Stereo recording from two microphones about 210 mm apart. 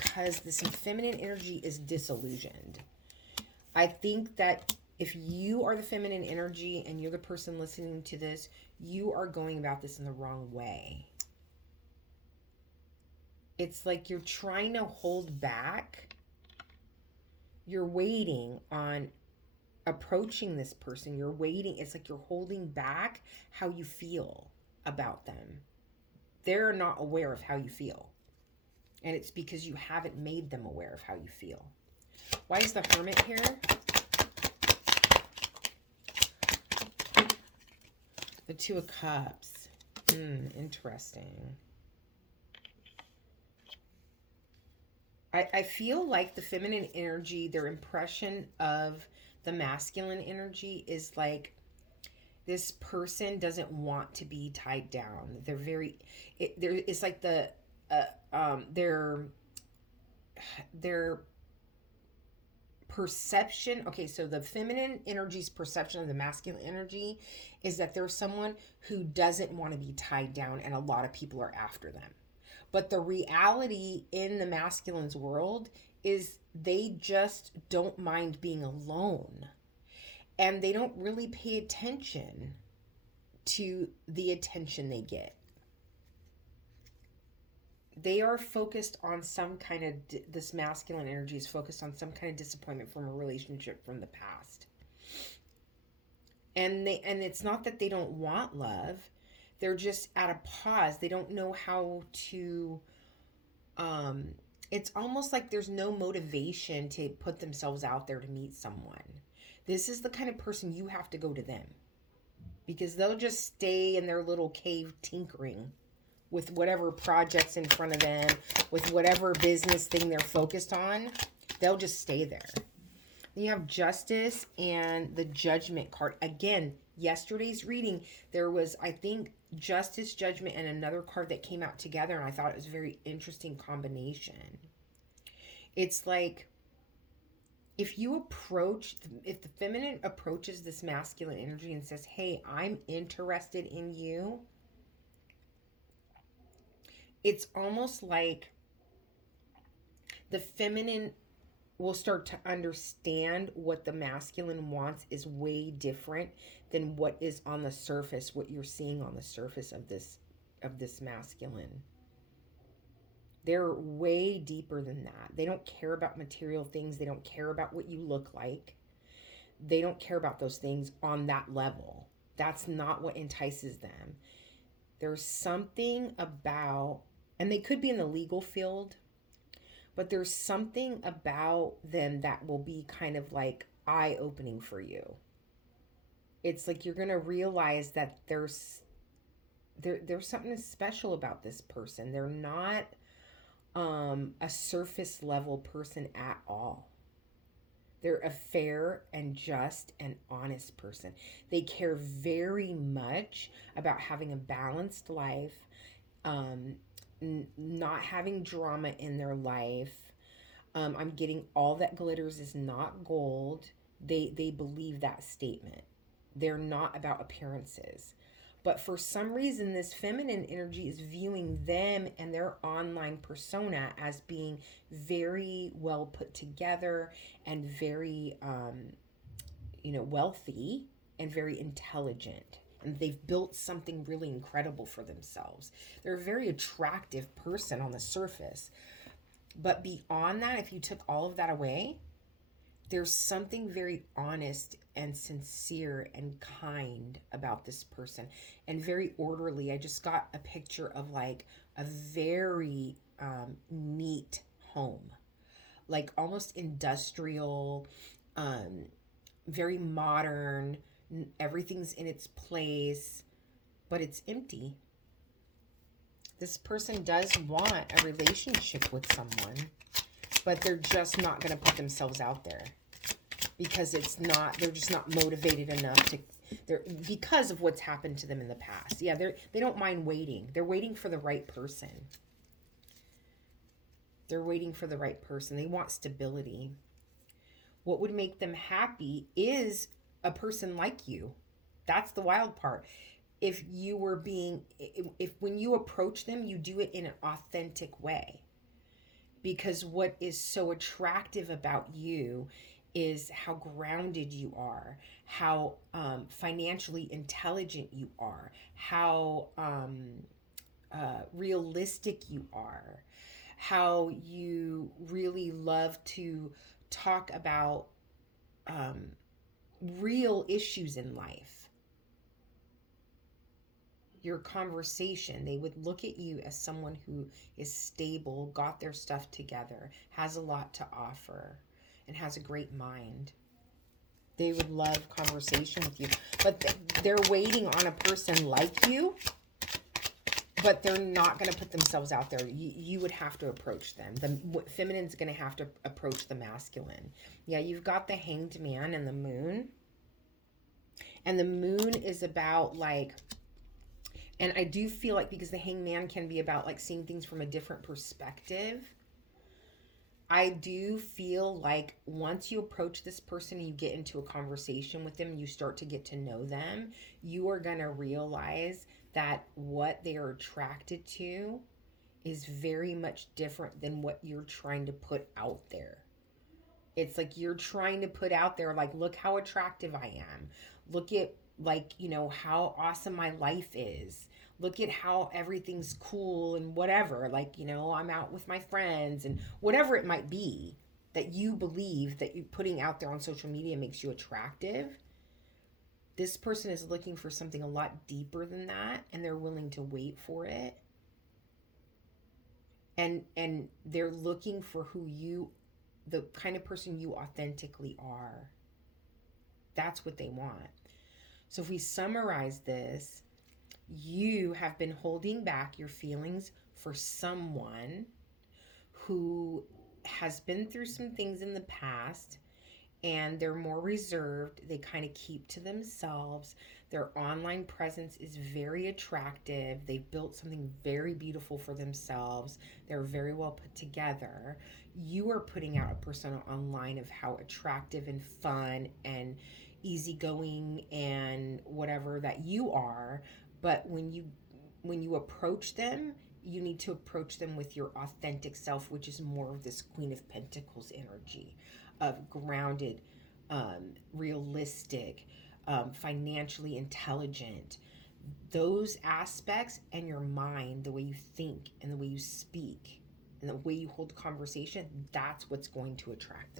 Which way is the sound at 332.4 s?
60° right (ahead or behind).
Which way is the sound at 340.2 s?
35° right (ahead or behind).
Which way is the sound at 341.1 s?
35° right (ahead or behind).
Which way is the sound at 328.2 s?
55° right (ahead or behind).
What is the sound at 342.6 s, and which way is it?
Speech, 65° right (ahead or behind).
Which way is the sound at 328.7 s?
15° right (ahead or behind).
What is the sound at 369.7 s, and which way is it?
A woman's voice, 60° right (ahead or behind).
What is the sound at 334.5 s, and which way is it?
Speech, 45° right (ahead or behind).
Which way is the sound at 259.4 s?
50° right (ahead or behind).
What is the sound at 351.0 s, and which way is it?
A woman's voice, 60° right (ahead or behind).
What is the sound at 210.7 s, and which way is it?
Speech, 60° right (ahead or behind).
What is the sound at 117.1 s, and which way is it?
Speech, 60° right (ahead or behind).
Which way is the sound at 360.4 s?
65° right (ahead or behind).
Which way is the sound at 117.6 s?
45° right (ahead or behind).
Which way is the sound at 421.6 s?
65° right (ahead or behind).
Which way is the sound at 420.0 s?
60° right (ahead or behind).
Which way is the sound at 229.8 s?
60° right (ahead or behind).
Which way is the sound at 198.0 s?
55° right (ahead or behind).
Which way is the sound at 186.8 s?
55° right (ahead or behind).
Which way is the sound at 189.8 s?
55° right (ahead or behind).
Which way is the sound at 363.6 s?
15° right (ahead or behind).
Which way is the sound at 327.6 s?
15° right (ahead or behind).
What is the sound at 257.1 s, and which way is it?
Speech, 50° right (ahead or behind).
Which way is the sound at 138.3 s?
65° right (ahead or behind).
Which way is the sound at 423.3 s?
65° right (ahead or behind).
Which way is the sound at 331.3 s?
40° right (ahead or behind).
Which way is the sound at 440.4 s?
65° right (ahead or behind).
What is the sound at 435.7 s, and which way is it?
Speech, 60° right (ahead or behind).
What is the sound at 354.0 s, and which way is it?
A woman's voice, 65° right (ahead or behind).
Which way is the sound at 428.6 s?
65° right (ahead or behind).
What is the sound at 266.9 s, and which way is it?
Speech, 40° right (ahead or behind).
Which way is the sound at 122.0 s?
65° right (ahead or behind).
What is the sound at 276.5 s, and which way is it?
A woman's voice, 65° right (ahead or behind).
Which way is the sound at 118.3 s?
35° right (ahead or behind).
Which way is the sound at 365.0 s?
65° right (ahead or behind).